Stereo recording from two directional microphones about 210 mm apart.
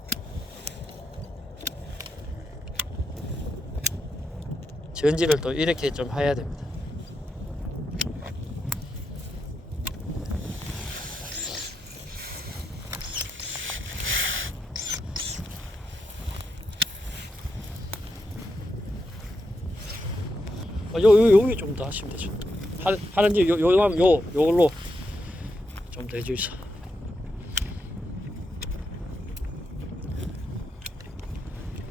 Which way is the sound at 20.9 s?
5° right (ahead or behind).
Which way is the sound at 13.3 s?
70° right (ahead or behind).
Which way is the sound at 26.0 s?
5° right (ahead or behind).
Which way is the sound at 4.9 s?
5° right (ahead or behind).